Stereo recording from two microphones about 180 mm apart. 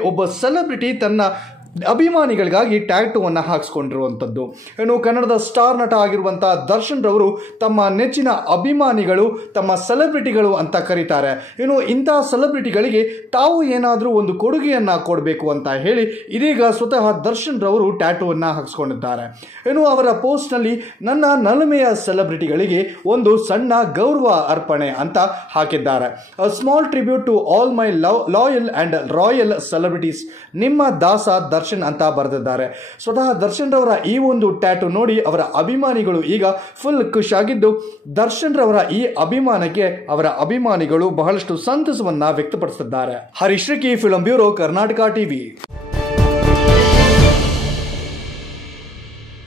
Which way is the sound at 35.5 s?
15° right (ahead or behind).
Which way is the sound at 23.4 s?
15° right (ahead or behind).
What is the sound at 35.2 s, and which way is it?
Speech, 40° right (ahead or behind).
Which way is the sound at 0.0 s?
5° right (ahead or behind).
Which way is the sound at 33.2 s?
40° right (ahead or behind).